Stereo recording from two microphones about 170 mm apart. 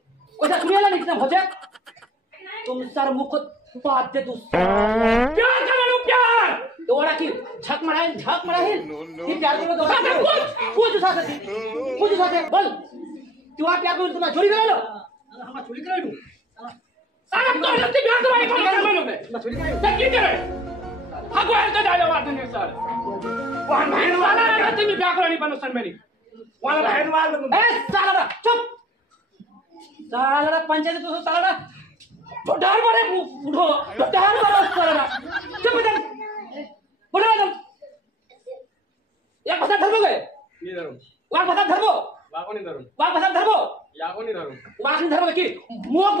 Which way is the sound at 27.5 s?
15° right (ahead or behind).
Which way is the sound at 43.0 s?
10° right (ahead or behind).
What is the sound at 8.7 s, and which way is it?
Speech, centre (ahead or behind).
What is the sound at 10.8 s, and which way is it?
A woman's voice, 15° right (ahead or behind).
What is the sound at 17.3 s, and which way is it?
Speech, centre (ahead or behind).